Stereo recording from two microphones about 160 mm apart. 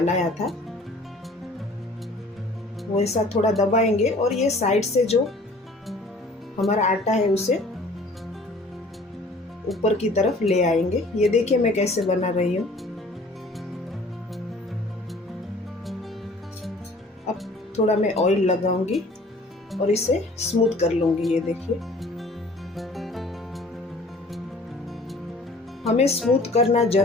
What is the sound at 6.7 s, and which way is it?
A woman's voice, 45° left (ahead or behind).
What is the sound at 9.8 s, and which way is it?
A woman's voice, 40° left (ahead or behind).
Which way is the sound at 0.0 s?
45° left (ahead or behind).